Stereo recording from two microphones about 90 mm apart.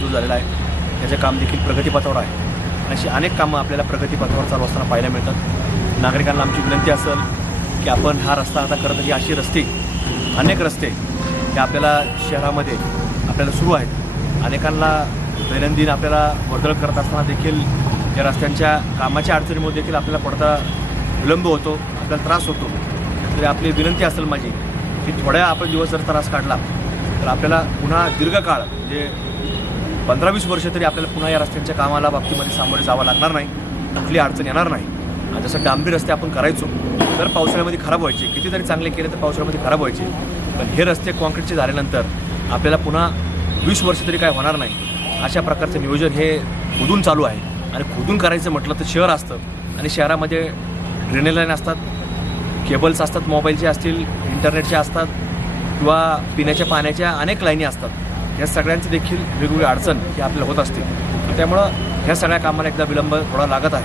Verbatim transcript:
सुरू झालेला आहे, त्याचे काम देखील प्रगतीपथावर आहे. अशी अनेक कामं आपल्याला प्रगतीपथावर चालू असताना पाहायला मिळतात. नागरिकांना आमची विनंती असेल की आपण हा रस्ता आता करत की अशी रस्ते अनेक रस्ते हे आपल्याला शहरामध्ये आपल्याला सुरू आहेत. अनेकांना दैनंदिन आपल्याला वर्दळ करत असताना देखील या रस्त्यांच्या कामाच्या अडचणीमुळे देखील आपल्याला पडता विलंब होतो, आपल्याला त्रास होतो. तरी आपली विनंती असेल माझी की थोड्या आपण दिवस जर त्रास काढला तर आपल्याला पुन्हा दीर्घकाळ म्हणजे पंधरा वीस वर्ष तरी आपल्याला पुन्हा या रस्त्यांच्या कामाला बाबतीमध्ये सामोरे जावं लागणार नाही, कुठली अडचण येणार नाही. जसं डांबरी रस्ते आपण करायचो तर पावसाळ्यामध्ये खराब व्हायचे, कितीतरी चांगले केले तर पावसाळ्यामध्ये खराब व्हायचे. पण हे रस्ते कॉन्क्रीटचे झाल्यानंतर आपल्याला पुन्हा वीस वर्ष तरी काय होणार नाही. अशा प्रकारचं नियोजन हे खोदून चालू आहे. आणि खोदून करायचं म्हटलं तर शहर असतं आणि शहरामध्ये ड्रेनेज लाईन असतात, केबल्स असतात, मोबाईलचे असतील, इंटरनेटच्या असतात किंवा पिण्याच्या पाण्याच्या अनेक लाईनी असतात. या सगळ्यांचं देखील वेगवेगळी अडचण ही आपल्याला होत असते. त्यामुळं ह्या सगळ्या कामाला एकदा विलंब थोडा लागत आहे.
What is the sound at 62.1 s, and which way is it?
Speech, 5° left (ahead or behind).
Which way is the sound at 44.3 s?
20° right (ahead or behind).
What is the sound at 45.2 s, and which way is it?
Speech, centre (ahead or behind).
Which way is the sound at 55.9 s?
Centre (ahead or behind).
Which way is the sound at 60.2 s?
20° right (ahead or behind).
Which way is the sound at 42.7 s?
Centre (ahead or behind).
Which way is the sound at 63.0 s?
20° right (ahead or behind).